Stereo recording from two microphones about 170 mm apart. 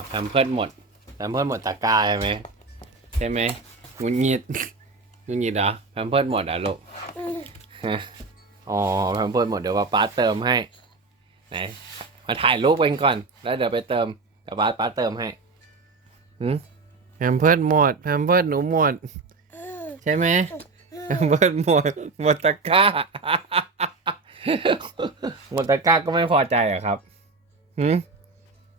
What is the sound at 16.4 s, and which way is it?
Speech, 35° right (ahead or behind).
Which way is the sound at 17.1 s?
50° right (ahead or behind).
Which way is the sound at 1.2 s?
20° right (ahead or behind).